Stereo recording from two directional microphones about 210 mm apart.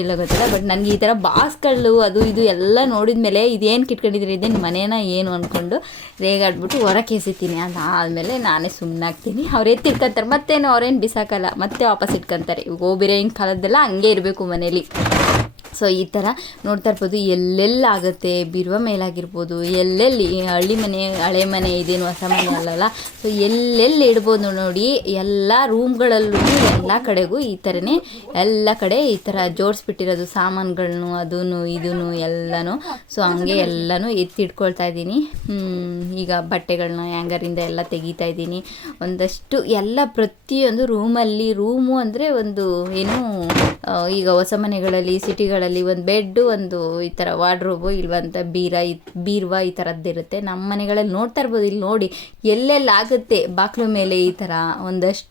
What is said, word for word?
ಇಲ್ಲ ಗೊತ್ತಿಲ್ಲ. ಬಟ್ ನನಗೆ ಈ ಥರ ಬಾಸ್ಗಳು ಅದು ಇದು ಎಲ್ಲ ನೋಡಿದ ಮೇಲೆ ಇದೇನು ಕಿಟ್ಕೊಂಡಿದ್ರೆ ಇದೇನು ಮನೇನ ಏನು ಅಂದ್ಕೊಂಡು ರೇಗಾಡ್ಬಿಟ್ಟು ಹೊರಕ್ಕೆ ಎಸಿತೀನಿ. ಅದಾದಮೇಲೆ ನಾನೇ ಸುಮ್ಮನಾಗ್ತೀನಿ. ಅವ್ರು ಎತ್ತಿಟ್ಕೊತಾರೆ, ಮತ್ತೇನು ಅವ್ರೇನು ಬಿಸಾಕಲ್ಲ, ಮತ್ತೆ ವಾಪಸ್ ಇಟ್ಕೊತಾರೆ. ಗೋಬಿರೇನ್ ಕಾಲದ್ದೆಲ್ಲ ಹಂಗೆ ಇರಬೇಕು ಮನೇಲಿ. ಸೊ ಈ ಥರ ನೋಡ್ತಾ ಇರ್ಬೋದು, ಎಲ್ಲೆಲ್ಲಾಗುತ್ತೆ ಬಿರುವ ಮೇಲಾಗಿರ್ಬೋದು, ಎಲ್ಲೆಲ್ಲಿ ಹಳ್ಳಿ ಮನೆ ಹಳೆ ಮನೆ ಇದೇನು ಹೊಸ ಮನೆ ಅಲ್ಲಲ್ಲ. ಸೊ ಎಲ್ಲೆಲ್ಲಿ ಇಡ್ಬೋದು ನೋಡಿ, ಎಲ್ಲ ರೂಮ್ಗಳಲ್ಲೂ ಎಲ್ಲ ಕಡೆಗೂ ಈ ಥರನೇ ಎಲ್ಲ ಕಡೆ ಈ ಥರ ಜೋಡಿಸ್ಬಿಟ್ಟಿರೋದು ಸಾಮಾನುಗಳನ್ನು ಅದೂ ಇದೂ ಎಲ್ಲನೂ. ಸೊ ಹಂಗೆ ಎಲ್ಲನೂ ಎತ್ತಿಟ್ಕೊಳ್ತಾ ಇದ್ದೀನಿ. ಈಗ ಬಟ್ಟೆಗಳನ್ನ ಹ್ಯಾಂಗರಿಂದ ಎಲ್ಲ ತೆಗಿತಾ ಇದ್ದೀನಿ. ಒಂದಷ್ಟು ಎಲ್ಲ ಪ್ರತಿಯೊಂದು ರೂಮಲ್ಲಿ, ರೂಮು ಅಂದರೆ ಒಂದು ಏನು ಈಗ ಹೊಸ ಮನೆಗಳಲ್ಲಿ ಸಿಟಿಗಳಲ್ಲಿ ಒಂದು ಬೆಡ್ಡು, ಒಂದು ಈ ಥರ ವಾರ್ಡ್ರೋಬು, ಇಲ್ವಂತ ಬೀರ ಬೀರ್ವ ಈ ಥರದ್ದಿರುತ್ತೆ. ನಮ್ಮ ಮನೆಗಳಲ್ಲಿ ನೋಡ್ತಾ ಇರ್ಬೋದು, ಇಲ್ಲಿ ನೋಡಿ ಎಲ್ಲೆಲ್ಲಾಗುತ್ತೆ ಬಾಕ್ಲು ಮೇಲೆ ಈ ಥರ ಒಂದಷ್ಟು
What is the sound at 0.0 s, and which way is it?
Speech, 30° left (ahead or behind).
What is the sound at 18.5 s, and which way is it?
A woman's voice, 25° left (ahead or behind).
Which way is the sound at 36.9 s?
30° left (ahead or behind).